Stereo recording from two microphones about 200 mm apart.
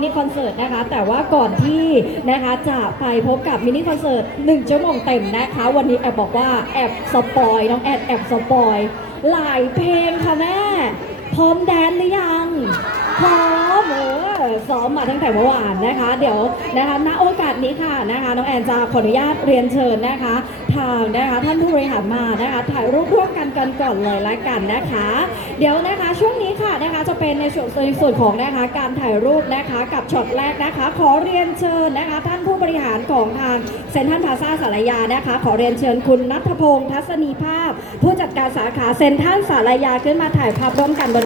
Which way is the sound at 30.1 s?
35° left (ahead or behind).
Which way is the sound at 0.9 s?
35° left (ahead or behind).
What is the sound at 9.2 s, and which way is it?
A woman's voice, 35° left (ahead or behind).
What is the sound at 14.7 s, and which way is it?
A woman's voice, 35° left (ahead or behind).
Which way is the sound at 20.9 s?
30° left (ahead or behind).